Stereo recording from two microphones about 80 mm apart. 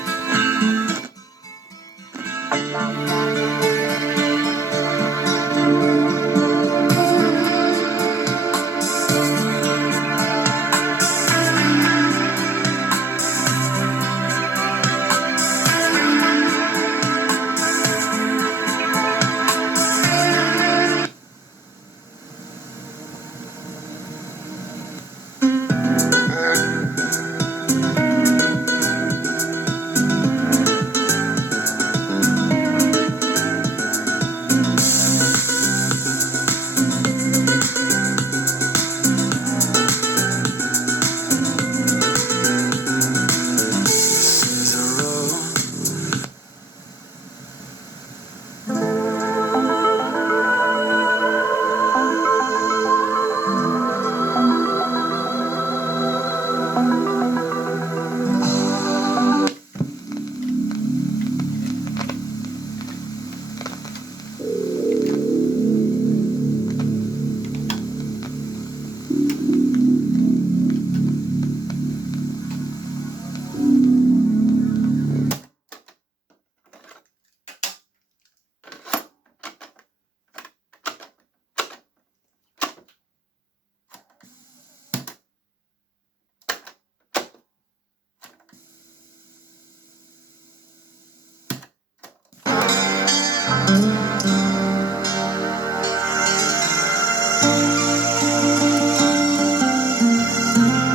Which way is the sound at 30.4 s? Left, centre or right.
Left.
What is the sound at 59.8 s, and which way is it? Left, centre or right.
Music, left.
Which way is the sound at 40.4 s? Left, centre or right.
Left.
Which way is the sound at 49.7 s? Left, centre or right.
Left.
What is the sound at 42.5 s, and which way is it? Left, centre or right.
Music, left.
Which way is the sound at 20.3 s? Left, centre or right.
Left.